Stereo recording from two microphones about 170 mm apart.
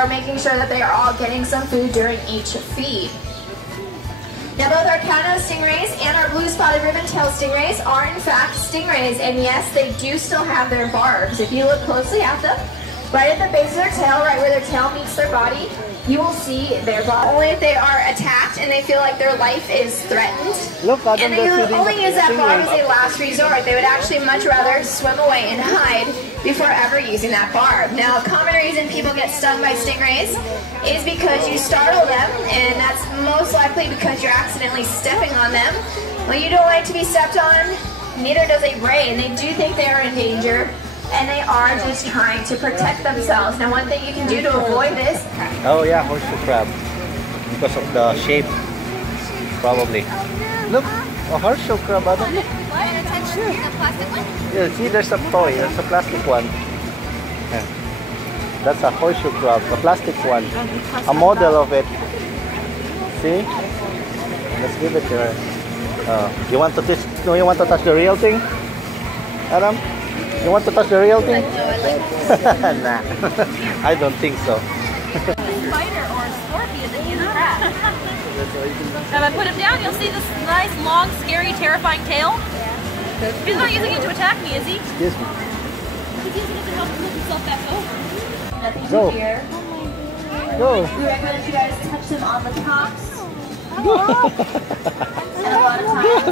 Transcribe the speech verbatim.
making sure that they are all getting some food during each feed. Now both our Cano stingrays and our blue spotted ribbon-tailed stingrays are in fact stingrays, and yes, they do still have their barbs. If you look closely at them, right at the base of their tail, right where their tail meets their body, you will see their barb. Only if they are attacked and they feel like their life is threatened. Look, and they only use that barb as a last resort. They would actually much rather swim away and hide before ever using that barb. Now, a common reason people get stung by stingrays is because you startle them, and that's most likely because you're accidentally stepping on them. Well, you don't like to be stepped on, neither does a ray, and they do think they are in danger, and they are just trying to protect themselves. Now, one thing you can do to avoid this... Oh yeah, horseshoe crab. Because of the shape, probably. Look, a horseshoe crab. What? The plastic one? Yeah, see, there's a toy. There's a plastic one. Yeah. That's a horseshoe crab, a plastic one. A model of it. See? Let's give it to her. Uh, you want to touch? No, you want to touch the real thing, Adam? You want to touch the real thing? Nah, I don't think so. Spider or a scorpion in a crab. If I put him down, you'll see this nice, long, scary, terrifying tail. He's not using it to attack me, is he? Excuse me. He's using it to help flip himself back over. Nothing to fear. Go. We recommend you guys touch them on the tops. And a lot of times.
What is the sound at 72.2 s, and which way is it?
Speech, centre (ahead or behind).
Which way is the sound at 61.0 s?
Centre (ahead or behind).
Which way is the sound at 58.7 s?
5° left (ahead or behind).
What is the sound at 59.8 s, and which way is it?
Speech, centre (ahead or behind).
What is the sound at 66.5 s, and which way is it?
Speech, 20° left (ahead or behind).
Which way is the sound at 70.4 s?
Centre (ahead or behind).